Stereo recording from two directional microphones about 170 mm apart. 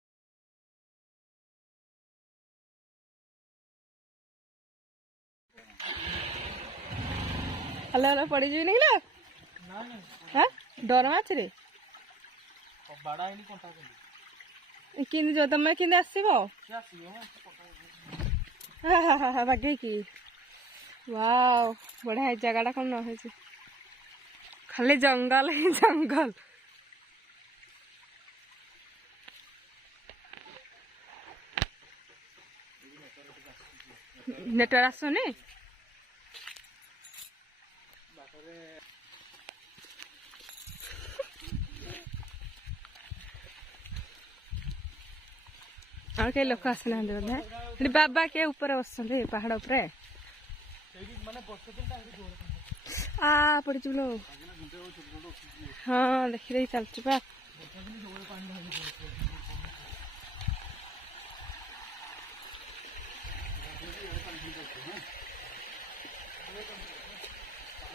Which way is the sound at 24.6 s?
10° right (ahead or behind).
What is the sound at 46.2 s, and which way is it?
Speech, 5° left (ahead or behind).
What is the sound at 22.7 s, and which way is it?
Speech, 5° right (ahead or behind).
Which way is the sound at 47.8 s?
5° left (ahead or behind).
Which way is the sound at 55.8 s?
5° left (ahead or behind).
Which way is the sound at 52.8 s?
20° left (ahead or behind).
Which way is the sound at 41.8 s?
10° left (ahead or behind).